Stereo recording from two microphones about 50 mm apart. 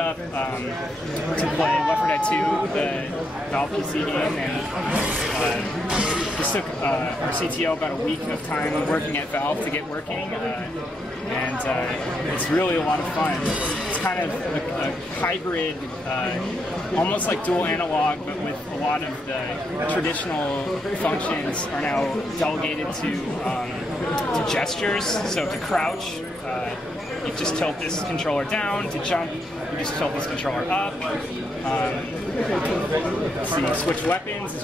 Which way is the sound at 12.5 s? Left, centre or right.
Left.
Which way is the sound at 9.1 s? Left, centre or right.
Left.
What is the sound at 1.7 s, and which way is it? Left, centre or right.
Speech, left.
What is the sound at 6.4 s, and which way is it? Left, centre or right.
Speech, left.